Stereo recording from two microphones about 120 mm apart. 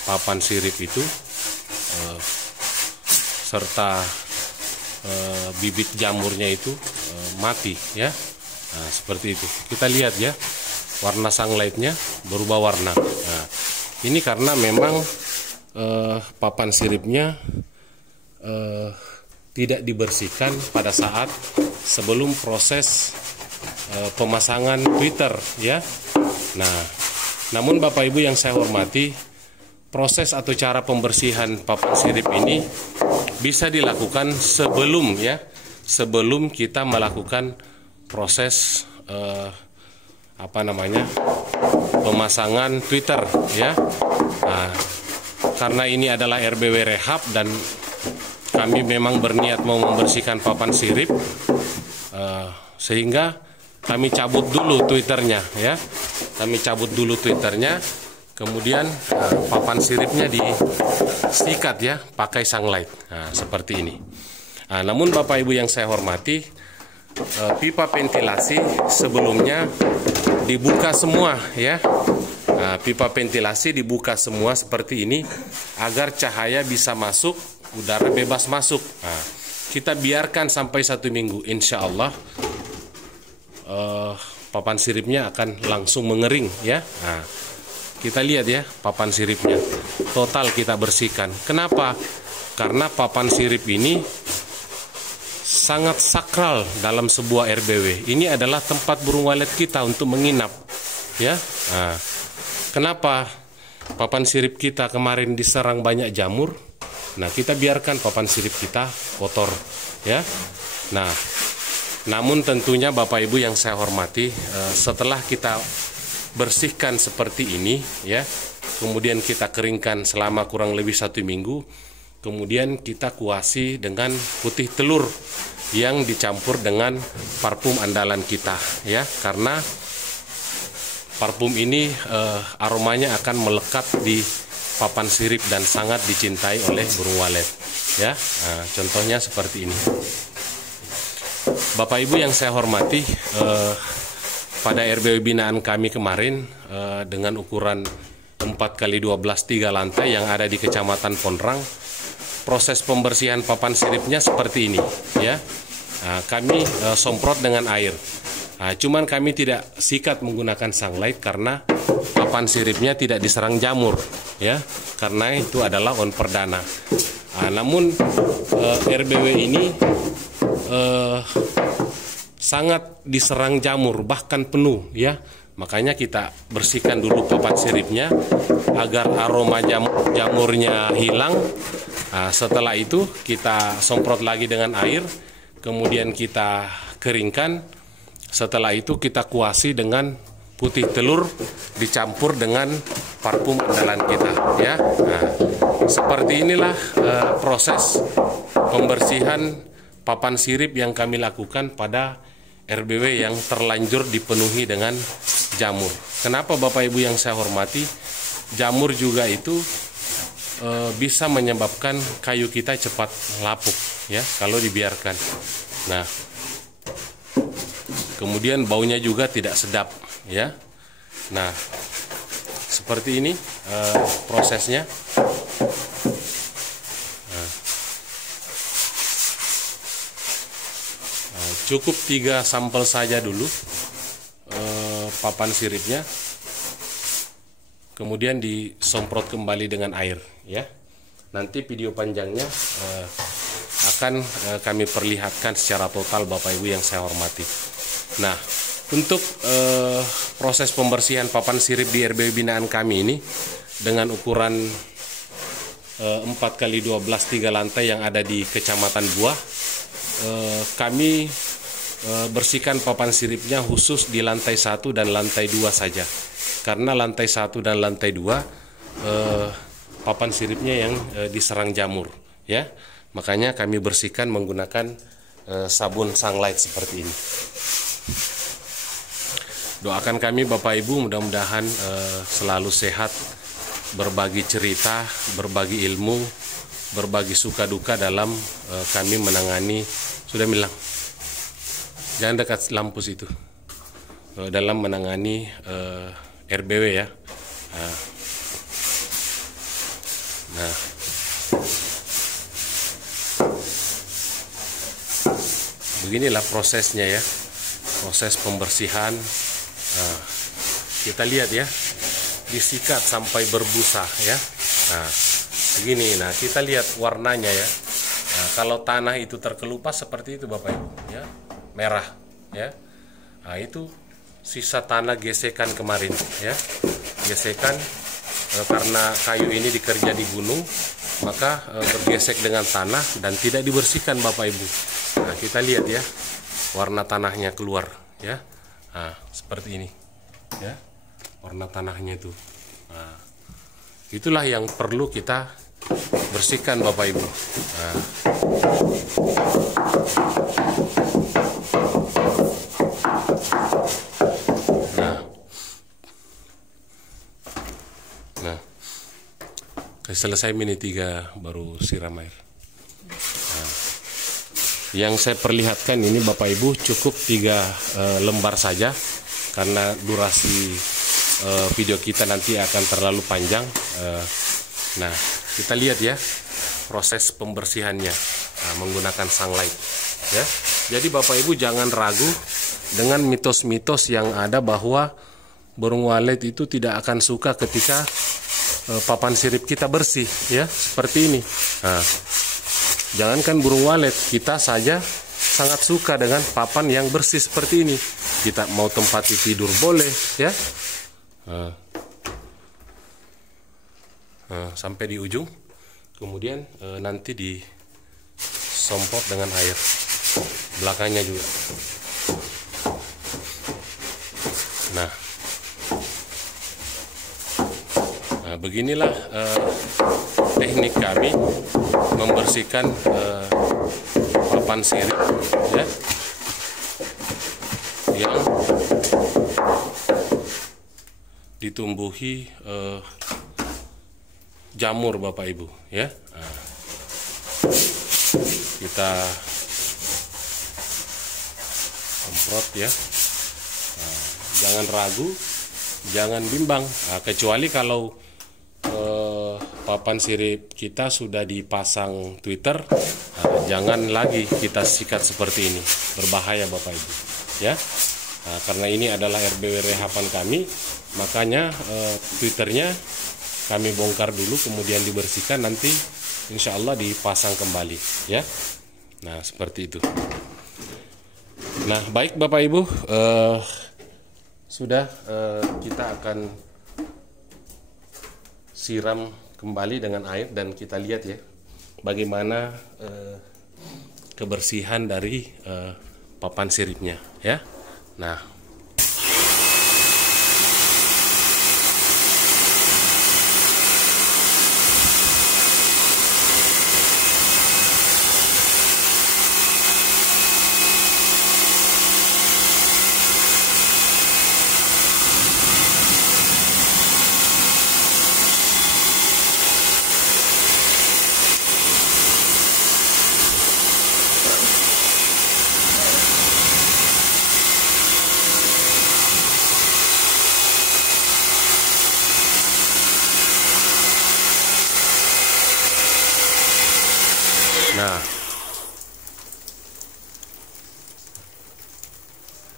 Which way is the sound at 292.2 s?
40° right (ahead or behind).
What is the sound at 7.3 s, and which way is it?
Rub, 60° right (ahead or behind).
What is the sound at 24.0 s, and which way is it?
Rub, 90° right.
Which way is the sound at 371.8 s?
60° right (ahead or behind).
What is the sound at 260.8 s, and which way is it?
Speech, 55° right (ahead or behind).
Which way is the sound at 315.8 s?
20° right (ahead or behind).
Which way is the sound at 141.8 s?
50° right (ahead or behind).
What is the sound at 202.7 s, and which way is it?
Speech, 45° right (ahead or behind).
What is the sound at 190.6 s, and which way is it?
Speech, 55° right (ahead or behind).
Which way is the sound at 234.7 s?
30° right (ahead or behind).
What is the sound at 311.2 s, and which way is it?
Sanding, 20° right (ahead or behind).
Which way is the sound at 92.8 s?
60° right (ahead or behind).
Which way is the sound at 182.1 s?
50° right (ahead or behind).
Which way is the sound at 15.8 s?
90° right.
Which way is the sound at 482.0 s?
90° right.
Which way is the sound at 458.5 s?
40° right (ahead or behind).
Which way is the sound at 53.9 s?
85° right.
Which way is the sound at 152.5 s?
60° right (ahead or behind).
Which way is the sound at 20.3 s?
90° right.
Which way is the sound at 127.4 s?
35° right (ahead or behind).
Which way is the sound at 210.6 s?
40° right (ahead or behind).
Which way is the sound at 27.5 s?
90° right.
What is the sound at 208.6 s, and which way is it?
Rub, 40° right (ahead or behind).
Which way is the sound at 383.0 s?
20° right (ahead or behind).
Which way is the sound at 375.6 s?
35° right (ahead or behind).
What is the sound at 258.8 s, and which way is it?
Speech, 50° right (ahead or behind).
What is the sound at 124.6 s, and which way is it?
Rub, 50° right (ahead or behind).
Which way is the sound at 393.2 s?
20° right (ahead or behind).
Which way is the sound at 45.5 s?
55° right (ahead or behind).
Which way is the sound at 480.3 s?
15° right (ahead or behind).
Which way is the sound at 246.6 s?
50° right (ahead or behind).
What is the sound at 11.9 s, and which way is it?
Rub, 40° right (ahead or behind).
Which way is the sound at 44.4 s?
55° right (ahead or behind).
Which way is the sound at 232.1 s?
45° right (ahead or behind).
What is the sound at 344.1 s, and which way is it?
Speech, 30° right (ahead or behind).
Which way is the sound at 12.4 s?
65° right (ahead or behind).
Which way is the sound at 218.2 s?
45° right (ahead or behind).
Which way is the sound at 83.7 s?
70° right (ahead or behind).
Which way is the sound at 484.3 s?
85° right.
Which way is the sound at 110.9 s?
55° right (ahead or behind).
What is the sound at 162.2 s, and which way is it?
Speech, 45° right (ahead or behind).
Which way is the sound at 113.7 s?
30° right (ahead or behind).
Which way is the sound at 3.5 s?
50° right (ahead or behind).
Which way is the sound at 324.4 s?
10° right (ahead or behind).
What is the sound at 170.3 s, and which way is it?
Wood, 85° right.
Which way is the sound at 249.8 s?
40° right (ahead or behind).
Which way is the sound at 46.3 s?
60° right (ahead or behind).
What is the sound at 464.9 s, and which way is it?
Speech, 45° right (ahead or behind).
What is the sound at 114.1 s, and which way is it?
Speech, 45° right (ahead or behind).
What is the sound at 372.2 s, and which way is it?
Rub, 50° right (ahead or behind).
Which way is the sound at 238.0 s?
40° right (ahead or behind).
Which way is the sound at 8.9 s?
55° right (ahead or behind).